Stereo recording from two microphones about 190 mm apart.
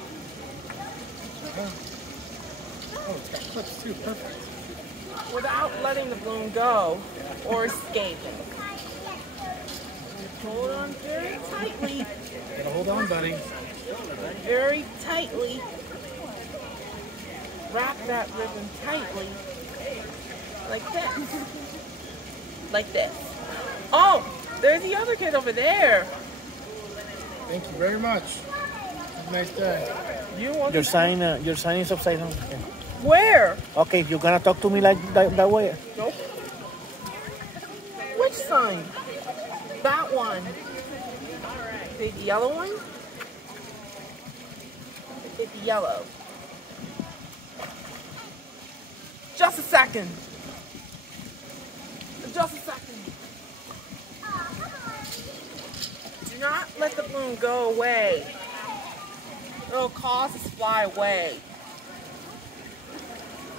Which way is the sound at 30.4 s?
15° right (ahead or behind).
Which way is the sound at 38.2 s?
20° right (ahead or behind).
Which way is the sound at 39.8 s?
20° right (ahead or behind).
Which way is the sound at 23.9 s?
25° right (ahead or behind).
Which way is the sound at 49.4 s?
20° right (ahead or behind).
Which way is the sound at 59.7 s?
25° right (ahead or behind).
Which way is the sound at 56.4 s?
20° right (ahead or behind).